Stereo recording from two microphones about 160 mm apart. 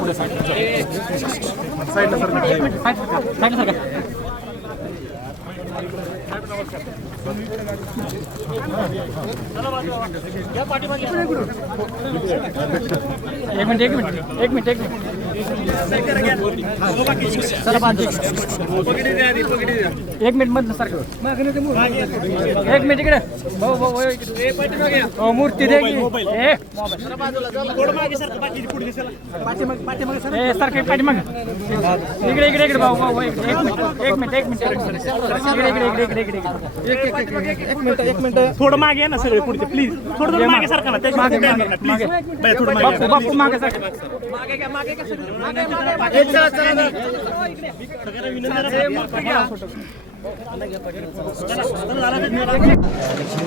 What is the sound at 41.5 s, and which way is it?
Speech, 55° left (ahead or behind).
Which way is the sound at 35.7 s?
5° right (ahead or behind).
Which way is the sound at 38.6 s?
10° left (ahead or behind).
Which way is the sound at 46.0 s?
85° left.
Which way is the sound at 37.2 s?
55° right (ahead or behind).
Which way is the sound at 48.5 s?
65° left (ahead or behind).